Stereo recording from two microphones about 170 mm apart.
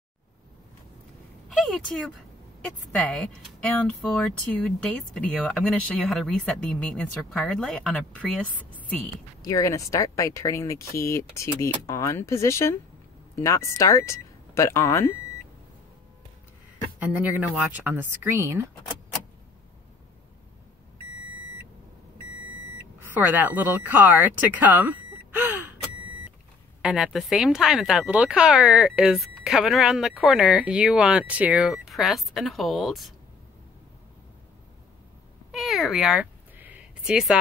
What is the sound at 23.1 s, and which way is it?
Speech, 10° right (ahead or behind).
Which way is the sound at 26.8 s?
5° right (ahead or behind).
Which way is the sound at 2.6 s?
5° left (ahead or behind).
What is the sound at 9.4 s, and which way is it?
Speech, 20° left (ahead or behind).